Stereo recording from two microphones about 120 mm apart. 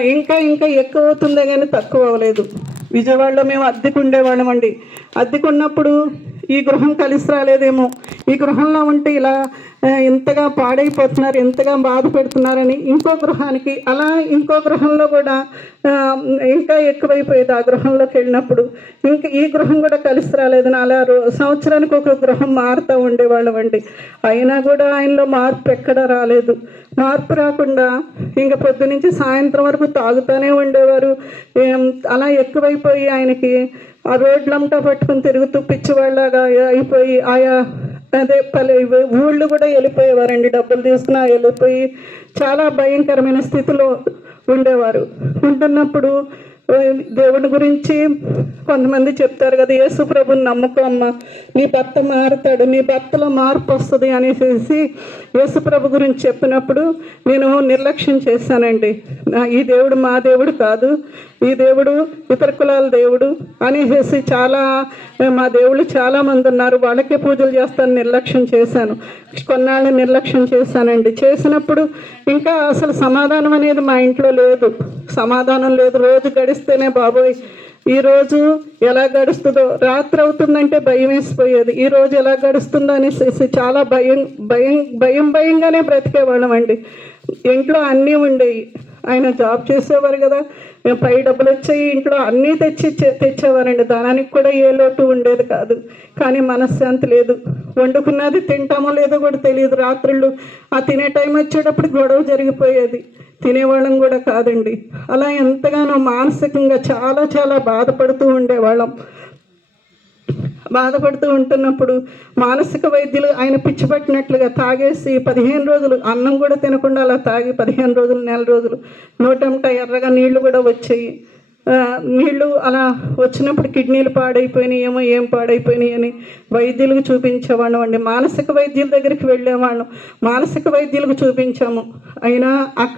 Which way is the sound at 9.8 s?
20° right (ahead or behind).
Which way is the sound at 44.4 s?
15° right (ahead or behind).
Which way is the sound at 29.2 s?
20° right (ahead or behind).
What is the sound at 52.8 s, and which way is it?
A man's voice, 55° right (ahead or behind).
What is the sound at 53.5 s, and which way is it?
Speech, 25° right (ahead or behind).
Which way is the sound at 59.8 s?
15° right (ahead or behind).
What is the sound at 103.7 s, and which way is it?
A man's voice, 15° right (ahead or behind).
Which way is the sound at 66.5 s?
20° right (ahead or behind).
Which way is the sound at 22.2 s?
20° right (ahead or behind).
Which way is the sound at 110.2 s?
20° right (ahead or behind).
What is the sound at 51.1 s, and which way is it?
Speech, 60° right (ahead or behind).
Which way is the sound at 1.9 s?
20° right (ahead or behind).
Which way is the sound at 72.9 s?
25° right (ahead or behind).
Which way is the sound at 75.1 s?
25° right (ahead or behind).